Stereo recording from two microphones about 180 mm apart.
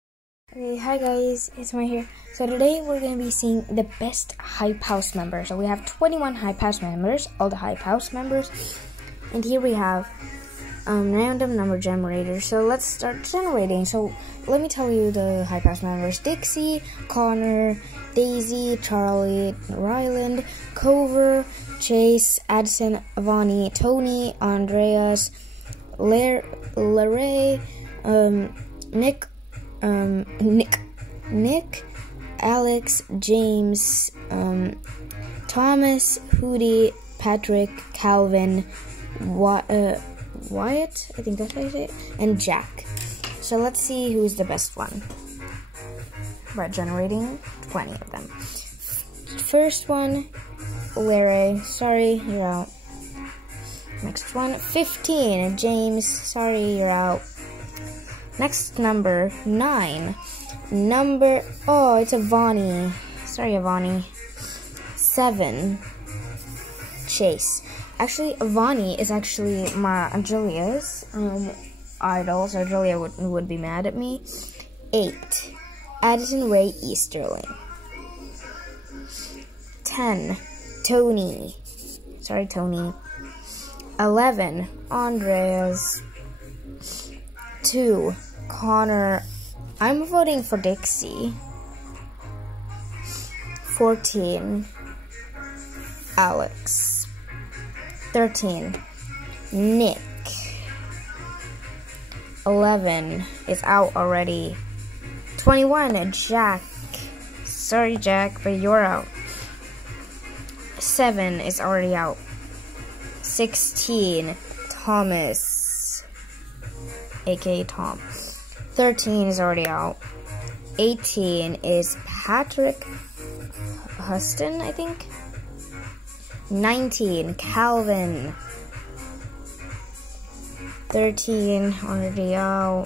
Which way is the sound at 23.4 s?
45° right (ahead or behind).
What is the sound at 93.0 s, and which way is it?
Music, 15° right (ahead or behind).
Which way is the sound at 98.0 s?
15° right (ahead or behind).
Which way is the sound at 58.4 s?
20° right (ahead or behind).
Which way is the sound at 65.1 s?
25° right (ahead or behind).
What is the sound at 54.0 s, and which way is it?
Speech, 15° right (ahead or behind).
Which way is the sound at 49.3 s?
30° right (ahead or behind).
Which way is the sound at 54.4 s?
30° right (ahead or behind).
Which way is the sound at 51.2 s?
30° right (ahead or behind).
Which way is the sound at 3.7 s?
15° left (ahead or behind).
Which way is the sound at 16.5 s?
50° right (ahead or behind).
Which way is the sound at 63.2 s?
15° right (ahead or behind).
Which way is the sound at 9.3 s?
15° right (ahead or behind).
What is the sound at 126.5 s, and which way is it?
A woman's voice, 10° right (ahead or behind).